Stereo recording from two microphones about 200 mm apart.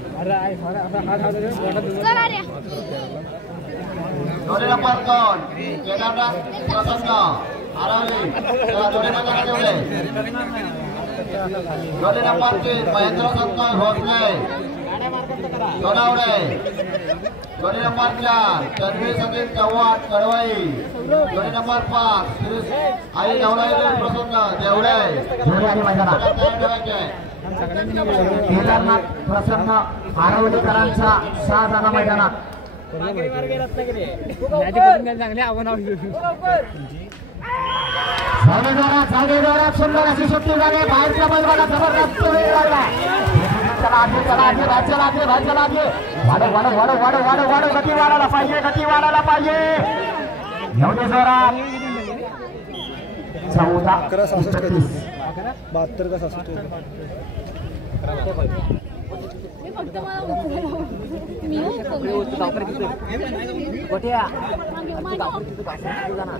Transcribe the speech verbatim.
Dole nomor kon, Kedara Prasanna, Arali, dole nomor dole. Dole nomor तीन, Mahendra Santosh Bhosle, Sonaude. Dole nomor चार, Tanvir Sandeep Chauhan Kadwai. Dole nomor पांच, Ali Daulai Prasanna, Daulai. Juri Mahendra. Kedarnath प्रसन्न आरवलीकरांचा सहा जण मैदानात सुंदर अशी सुट्टी झाली बाहेरच्या बैलगाडा जबरदस्त वेग लागला चला आगे चला आगे भाई चला आगे भाई चला आगे वाढव वाढव वाढव वाढव वाढव वाढव गती वाढायला पाहिजे गती वाढायला पाहिजे एवढे जोरात चौदा बहात्तर का सासष्ट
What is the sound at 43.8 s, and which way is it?
Speech, 15° left (ahead or behind).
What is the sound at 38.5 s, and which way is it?
A man's voice, 25° right (ahead or behind).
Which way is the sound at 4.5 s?
20° right (ahead or behind).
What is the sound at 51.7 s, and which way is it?
Run, centre (ahead or behind).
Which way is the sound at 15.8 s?
25° right (ahead or behind).